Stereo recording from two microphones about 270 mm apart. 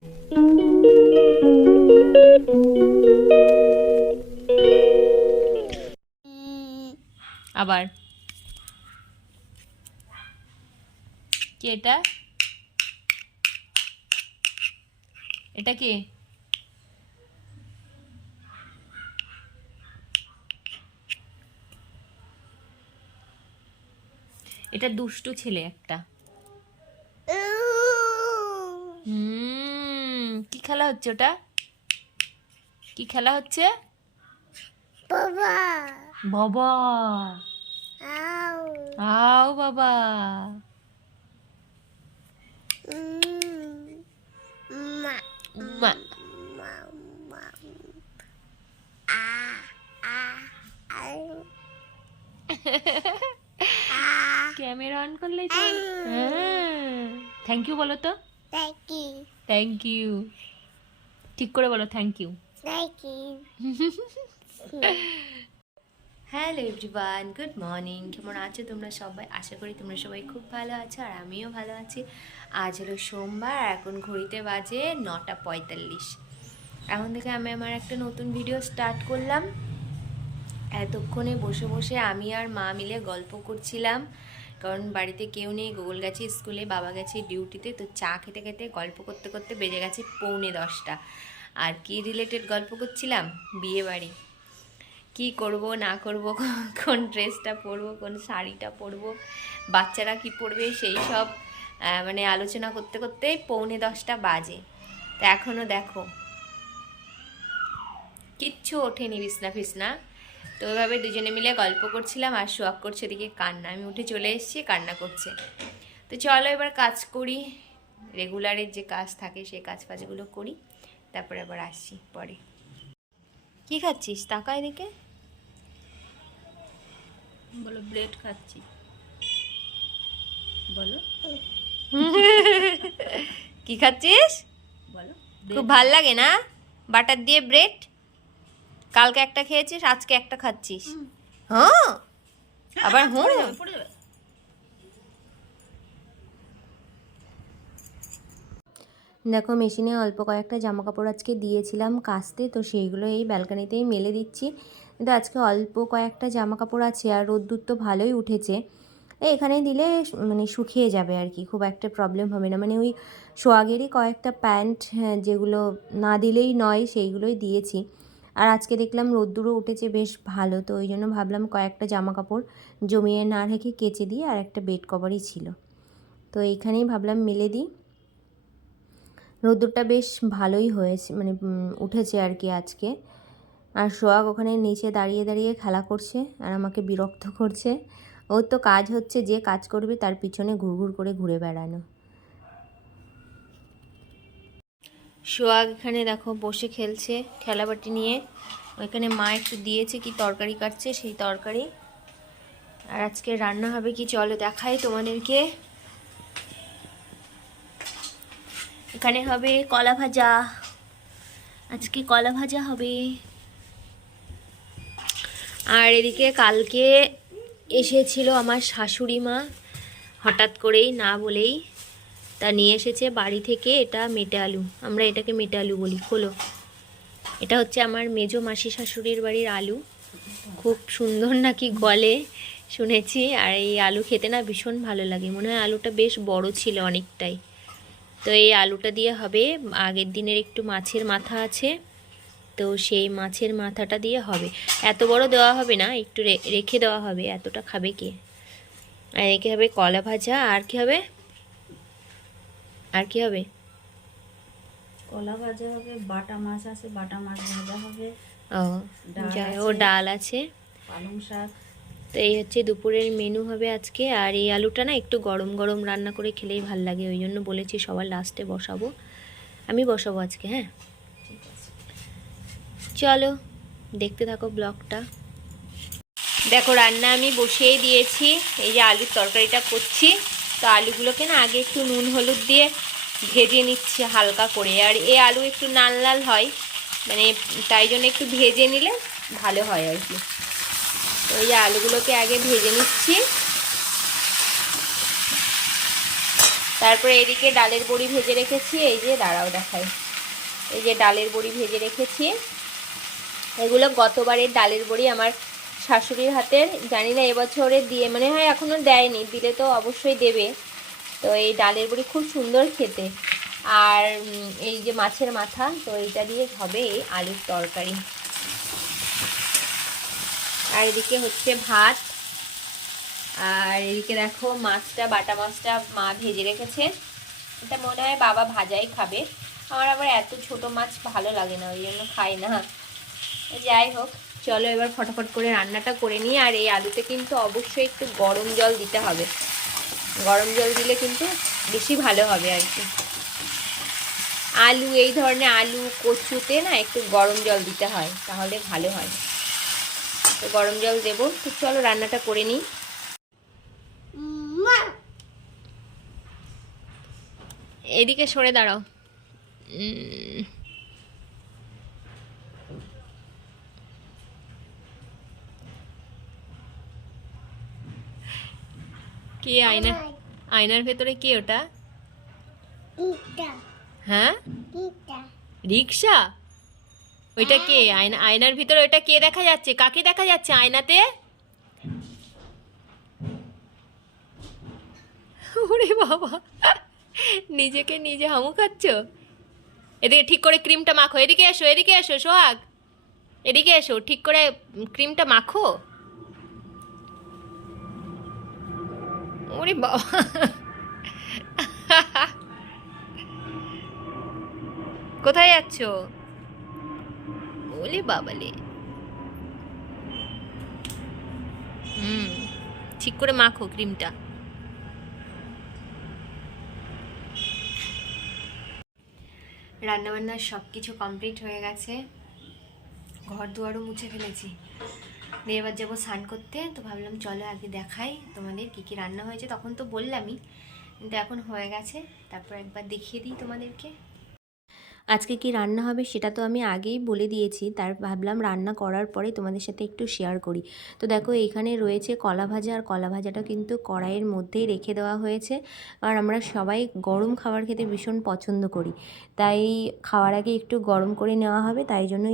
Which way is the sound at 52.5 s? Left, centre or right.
Centre.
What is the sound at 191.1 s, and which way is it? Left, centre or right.
Speech, centre.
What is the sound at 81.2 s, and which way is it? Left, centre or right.
A woman's voice, centre.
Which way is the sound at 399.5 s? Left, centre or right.
Centre.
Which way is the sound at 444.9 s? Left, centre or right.
Centre.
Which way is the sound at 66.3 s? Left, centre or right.
Centre.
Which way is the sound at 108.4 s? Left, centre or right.
Centre.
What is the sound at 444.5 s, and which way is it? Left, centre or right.
Speech, centre.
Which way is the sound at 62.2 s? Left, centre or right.
Centre.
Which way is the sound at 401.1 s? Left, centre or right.
Centre.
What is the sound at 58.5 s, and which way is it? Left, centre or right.
Child singing, centre.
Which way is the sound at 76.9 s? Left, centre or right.
Centre.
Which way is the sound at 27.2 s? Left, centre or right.
Centre.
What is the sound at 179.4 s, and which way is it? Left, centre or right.
A woman's voice, centre.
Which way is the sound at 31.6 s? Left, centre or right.
Centre.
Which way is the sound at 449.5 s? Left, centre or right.
Centre.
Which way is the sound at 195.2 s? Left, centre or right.
Centre.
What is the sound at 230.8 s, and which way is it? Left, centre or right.
Speech, centre.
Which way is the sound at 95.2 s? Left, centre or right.
Centre.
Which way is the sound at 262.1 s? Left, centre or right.
Centre.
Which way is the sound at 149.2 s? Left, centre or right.
Centre.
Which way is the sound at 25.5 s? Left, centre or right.
Centre.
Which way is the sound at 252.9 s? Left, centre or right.
Centre.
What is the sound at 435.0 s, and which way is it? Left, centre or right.
Speech, right.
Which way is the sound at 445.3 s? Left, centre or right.
Centre.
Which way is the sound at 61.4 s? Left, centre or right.
Centre.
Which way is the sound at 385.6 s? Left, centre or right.
Centre.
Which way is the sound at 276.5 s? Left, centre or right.
Centre.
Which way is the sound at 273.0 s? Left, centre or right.
Centre.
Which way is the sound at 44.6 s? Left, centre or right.
Centre.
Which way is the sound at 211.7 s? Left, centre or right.
Centre.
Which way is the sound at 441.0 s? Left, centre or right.
Centre.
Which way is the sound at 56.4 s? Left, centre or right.
Centre.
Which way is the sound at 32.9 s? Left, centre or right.
Centre.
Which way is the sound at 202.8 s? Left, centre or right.
Centre.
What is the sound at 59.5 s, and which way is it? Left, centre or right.
A woman's voice, centre.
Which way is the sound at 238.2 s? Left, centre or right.
Centre.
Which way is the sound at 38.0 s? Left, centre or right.
Centre.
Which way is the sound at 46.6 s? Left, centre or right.
Centre.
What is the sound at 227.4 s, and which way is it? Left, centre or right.
Speech, centre.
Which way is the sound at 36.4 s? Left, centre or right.
Centre.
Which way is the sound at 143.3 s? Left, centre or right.
Left.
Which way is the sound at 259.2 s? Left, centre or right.
Centre.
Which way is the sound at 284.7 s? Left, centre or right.
Centre.